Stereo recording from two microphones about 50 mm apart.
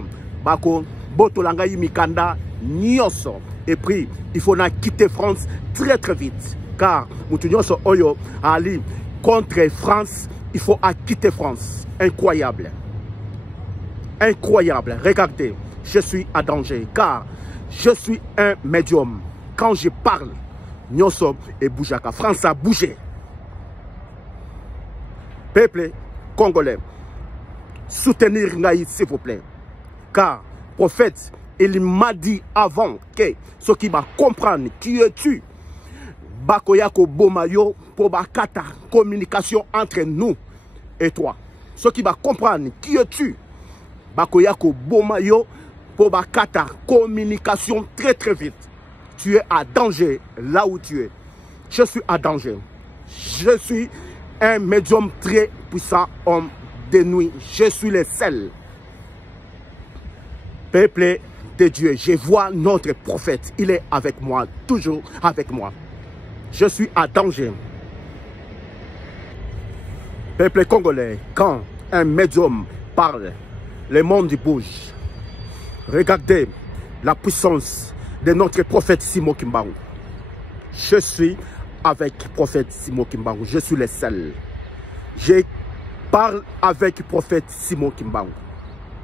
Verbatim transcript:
bako botolanga yimikanda nyoso. Et puis il faut na quitter France très très vite car mutu nyoso oyo ali contre France, il faut quitter France. Incroyable. Incroyable. Regardez, je suis à danger car je suis un médium. Quand je parle, nyoso et boujaka. France a bougé. Peuple congolais, soutenir Ngaï, s'il vous plaît. Car, prophète, il m'a dit avant que ce qui va comprendre qui es-tu, Bakoyako Bomayo, pour Bakata, communication entre nous et toi. Ce qui va comprendre qui es-tu, Bakoyako Bomayo, pour Bakata, communication très très vite. Tu es à danger là où tu es. Je suis à danger. Je suis un médium très puissant, homme de nuit. Je suis le seul. Peuple de Dieu, je vois notre prophète. Il est avec moi, toujours avec moi. Je suis à danger. Peuple congolais, quand un médium parle, le monde bouge. Regardez la puissance de notre prophète Simon Kimbangu. Je suis avec le prophète Simon Kimbangu. Je suis le seul. Je parle avec le prophète Simon Kimbangu.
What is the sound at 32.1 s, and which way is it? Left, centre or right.
Speech, left.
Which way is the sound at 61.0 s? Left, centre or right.
Right.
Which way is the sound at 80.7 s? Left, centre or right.
Right.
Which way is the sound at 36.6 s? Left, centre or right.
Right.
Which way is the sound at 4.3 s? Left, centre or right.
Right.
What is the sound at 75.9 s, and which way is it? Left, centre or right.
Speech, centre.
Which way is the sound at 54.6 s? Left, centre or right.
Right.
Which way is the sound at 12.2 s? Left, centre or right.
Right.